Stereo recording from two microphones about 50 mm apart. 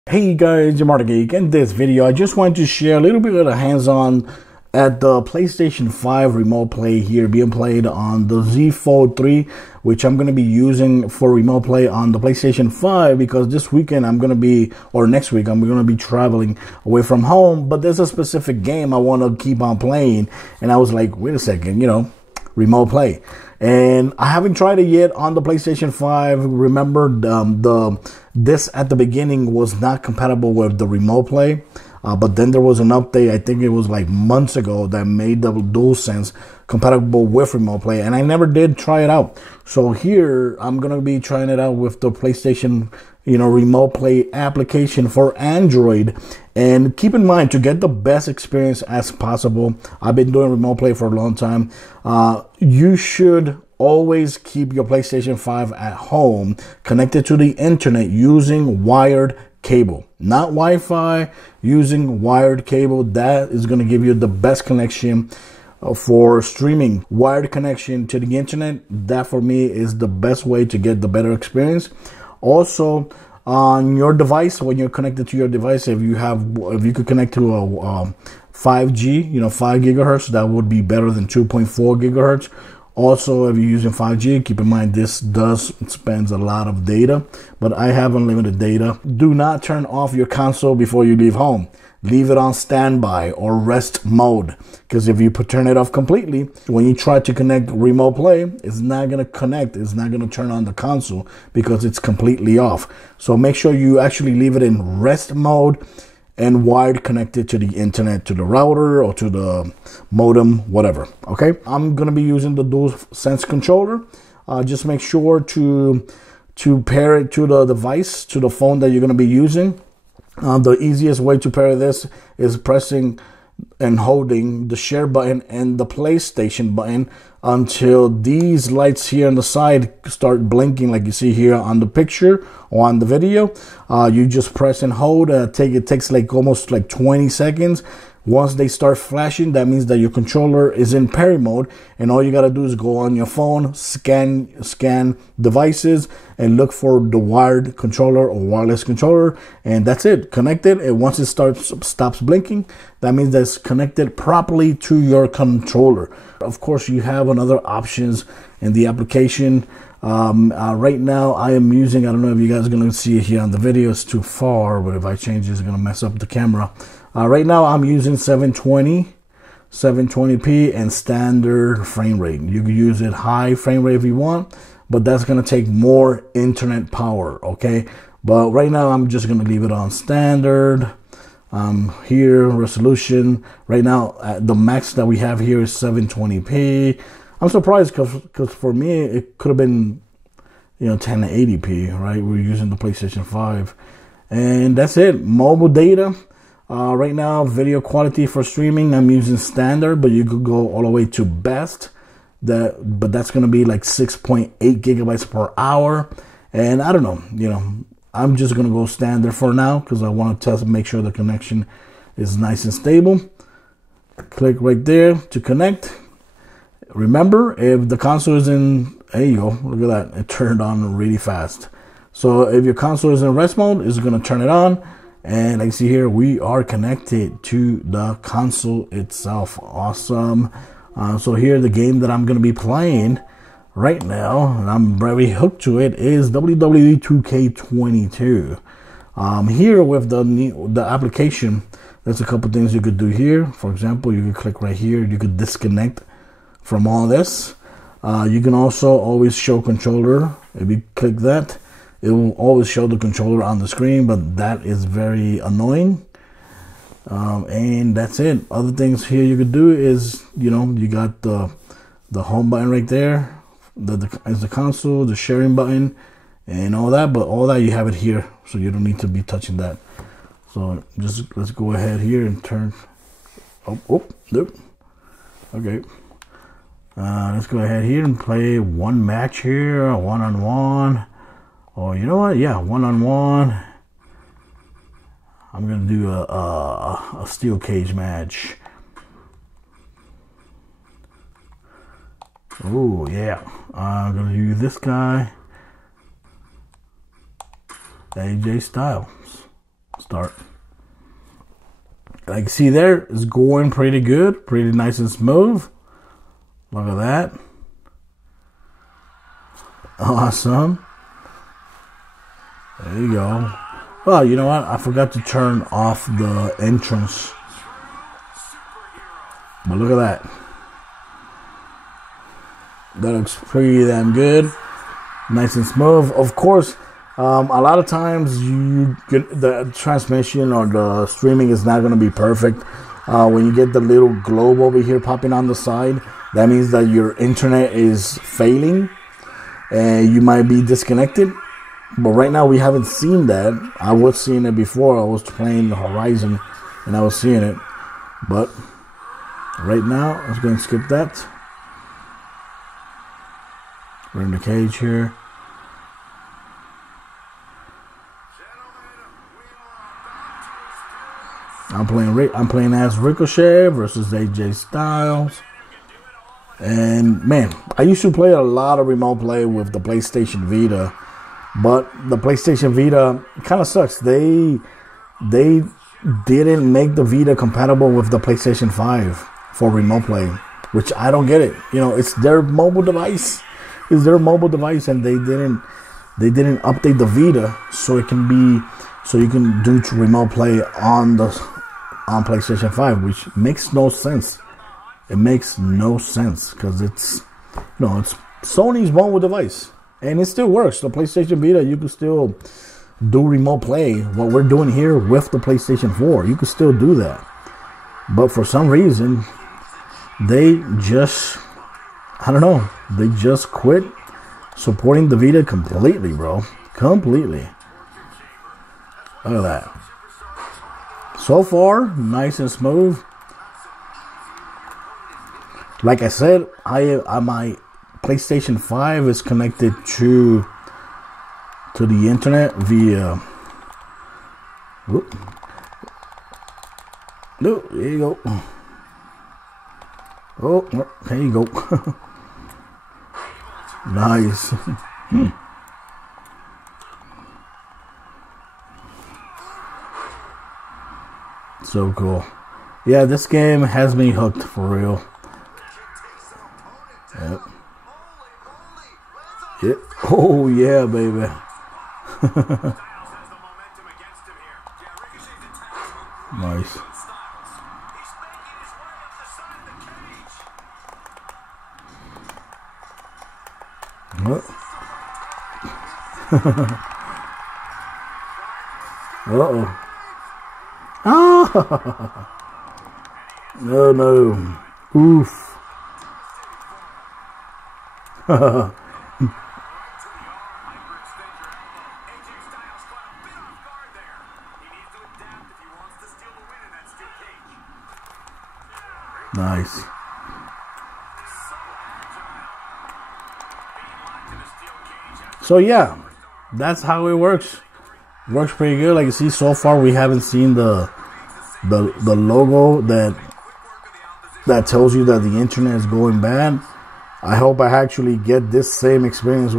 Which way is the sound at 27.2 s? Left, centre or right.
Centre.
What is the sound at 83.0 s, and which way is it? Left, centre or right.
Speech, centre.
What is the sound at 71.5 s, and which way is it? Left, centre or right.
Speech, centre.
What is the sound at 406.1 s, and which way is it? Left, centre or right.
Speech, left.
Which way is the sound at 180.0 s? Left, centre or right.
Centre.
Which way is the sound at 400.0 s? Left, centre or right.
Centre.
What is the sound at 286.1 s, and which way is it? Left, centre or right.
Speech, left.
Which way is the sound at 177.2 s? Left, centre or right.
Centre.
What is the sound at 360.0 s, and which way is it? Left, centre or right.
Music, left.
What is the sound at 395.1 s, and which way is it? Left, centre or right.
A man's voice, left.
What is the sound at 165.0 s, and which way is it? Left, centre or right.
Speech, centre.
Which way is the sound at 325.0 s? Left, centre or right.
Left.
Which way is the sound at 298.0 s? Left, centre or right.
Left.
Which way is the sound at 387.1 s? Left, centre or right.
Centre.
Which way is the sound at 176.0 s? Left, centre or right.
Centre.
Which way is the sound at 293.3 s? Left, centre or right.
Left.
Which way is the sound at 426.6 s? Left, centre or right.
Centre.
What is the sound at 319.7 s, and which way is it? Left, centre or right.
Speech, centre.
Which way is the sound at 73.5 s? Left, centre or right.
Centre.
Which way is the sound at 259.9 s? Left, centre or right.
Centre.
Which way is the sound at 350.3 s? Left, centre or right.
Left.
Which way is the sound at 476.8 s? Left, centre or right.
Centre.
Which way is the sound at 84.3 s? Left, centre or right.
Centre.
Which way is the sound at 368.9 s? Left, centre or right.
Centre.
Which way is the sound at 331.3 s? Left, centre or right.
Centre.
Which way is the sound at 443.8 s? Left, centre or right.
Centre.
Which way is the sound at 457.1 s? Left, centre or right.
Left.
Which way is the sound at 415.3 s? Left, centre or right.
Left.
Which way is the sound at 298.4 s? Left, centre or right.
Left.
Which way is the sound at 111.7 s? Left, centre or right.
Centre.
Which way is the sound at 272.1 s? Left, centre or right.
Centre.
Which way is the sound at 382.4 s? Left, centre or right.
Centre.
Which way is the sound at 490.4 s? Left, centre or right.
Left.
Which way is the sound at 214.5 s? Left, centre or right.
Centre.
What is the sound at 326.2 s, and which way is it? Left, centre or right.
Speech, centre.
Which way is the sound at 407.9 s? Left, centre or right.
Left.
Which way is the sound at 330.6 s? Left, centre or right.
Left.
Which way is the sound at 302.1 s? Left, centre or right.
Centre.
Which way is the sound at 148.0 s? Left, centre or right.
Right.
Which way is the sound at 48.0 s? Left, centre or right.
Centre.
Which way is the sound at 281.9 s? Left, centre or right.
Left.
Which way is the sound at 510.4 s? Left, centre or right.
Left.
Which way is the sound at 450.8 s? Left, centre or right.
Left.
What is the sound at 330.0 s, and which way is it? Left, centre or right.
Speech, centre.